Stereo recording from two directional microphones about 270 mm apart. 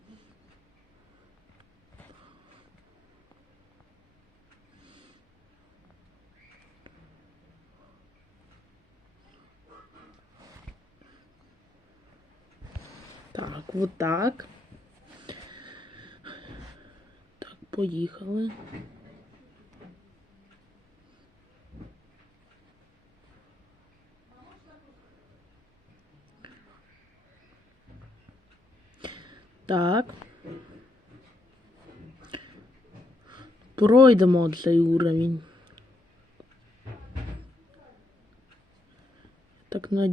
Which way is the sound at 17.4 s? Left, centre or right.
Centre.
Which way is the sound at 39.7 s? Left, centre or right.
Centre.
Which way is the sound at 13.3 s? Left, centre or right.
Centre.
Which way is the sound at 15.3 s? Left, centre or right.
Centre.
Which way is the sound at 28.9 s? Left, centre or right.
Centre.